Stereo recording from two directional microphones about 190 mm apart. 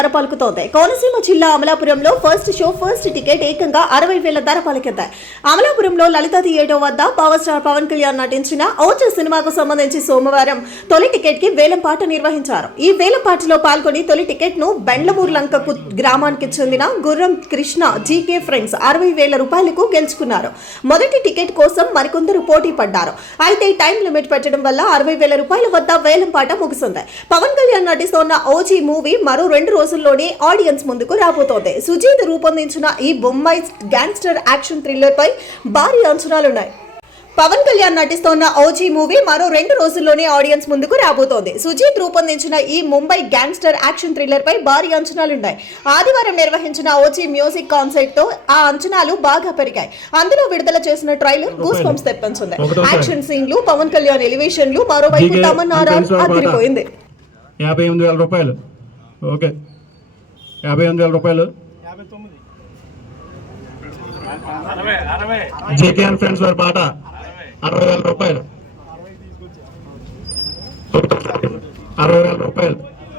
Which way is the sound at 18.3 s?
15° left (ahead or behind).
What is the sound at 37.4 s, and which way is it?
A woman's voice, 15° left (ahead or behind).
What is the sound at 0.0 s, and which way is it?
Speech, 10° left (ahead or behind).